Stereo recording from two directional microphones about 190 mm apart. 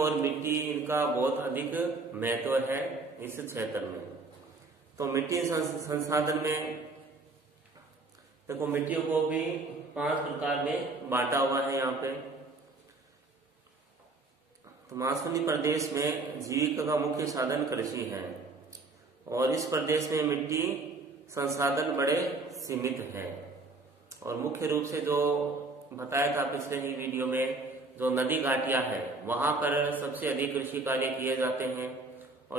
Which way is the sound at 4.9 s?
15° right (ahead or behind).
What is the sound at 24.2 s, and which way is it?
A man's voice, 15° right (ahead or behind).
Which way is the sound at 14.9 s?
15° right (ahead or behind).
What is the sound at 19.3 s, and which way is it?
A man's voice, 15° right (ahead or behind).